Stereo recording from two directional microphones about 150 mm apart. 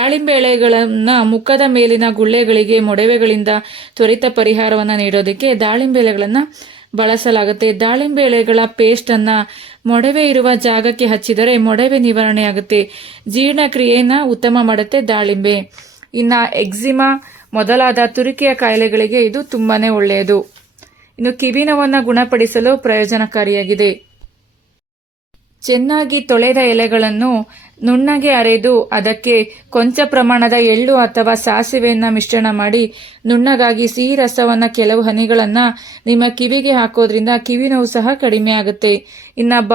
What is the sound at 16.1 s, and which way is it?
Speech, 20° right (ahead or behind).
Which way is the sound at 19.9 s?
20° right (ahead or behind).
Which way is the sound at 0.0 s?
40° right (ahead or behind).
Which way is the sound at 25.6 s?
25° right (ahead or behind).